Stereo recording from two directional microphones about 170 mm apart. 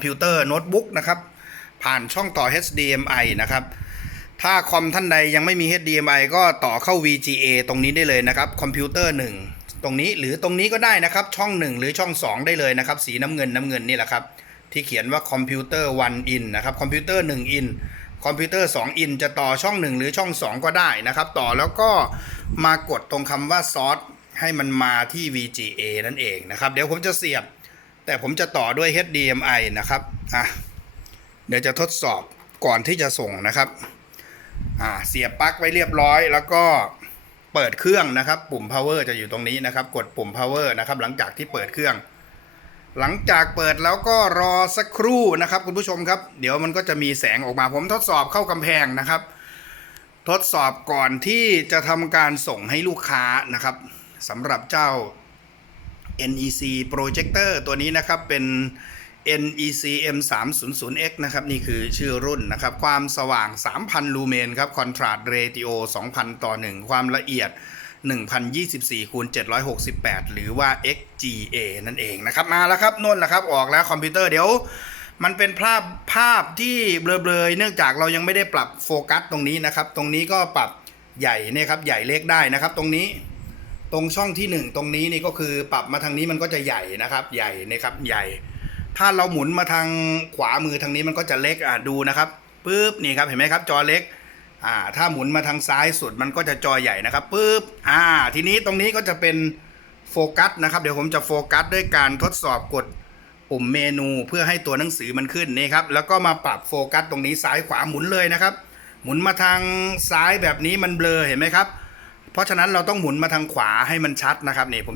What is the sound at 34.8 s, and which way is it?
Speech, centre (ahead or behind).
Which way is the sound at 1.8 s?
Centre (ahead or behind).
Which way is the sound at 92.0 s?
10° left (ahead or behind).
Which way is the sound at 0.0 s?
Centre (ahead or behind).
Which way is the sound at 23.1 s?
10° left (ahead or behind).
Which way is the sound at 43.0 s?
5° left (ahead or behind).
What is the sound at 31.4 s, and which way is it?
Speech, 30° right (ahead or behind).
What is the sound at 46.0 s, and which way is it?
Speech, 10° left (ahead or behind).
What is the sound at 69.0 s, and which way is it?
A man's voice, 10° left (ahead or behind).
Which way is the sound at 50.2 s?
5° left (ahead or behind).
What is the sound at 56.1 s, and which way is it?
Speech, 10° left (ahead or behind).